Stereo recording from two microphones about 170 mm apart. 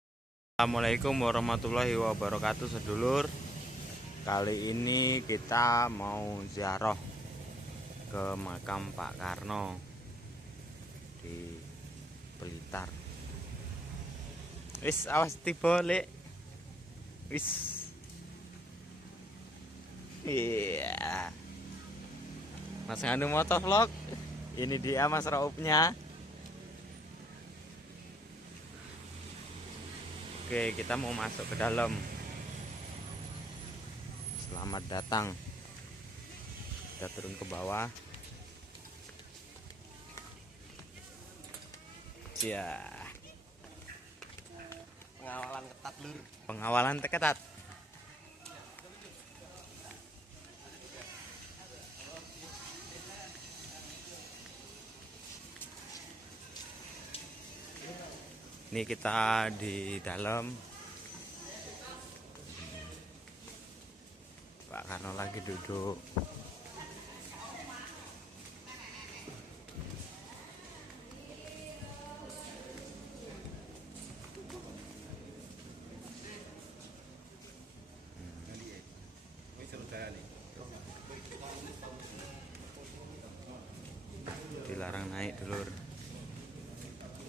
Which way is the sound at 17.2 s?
10° left (ahead or behind).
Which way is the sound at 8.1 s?
10° left (ahead or behind).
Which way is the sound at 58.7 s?
5° left (ahead or behind).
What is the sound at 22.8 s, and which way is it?
Speech, 5° left (ahead or behind).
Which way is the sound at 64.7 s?
15° left (ahead or behind).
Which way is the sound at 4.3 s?
20° left (ahead or behind).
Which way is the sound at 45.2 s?
10° left (ahead or behind).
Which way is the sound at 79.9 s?
65° right (ahead or behind).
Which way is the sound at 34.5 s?
25° left (ahead or behind).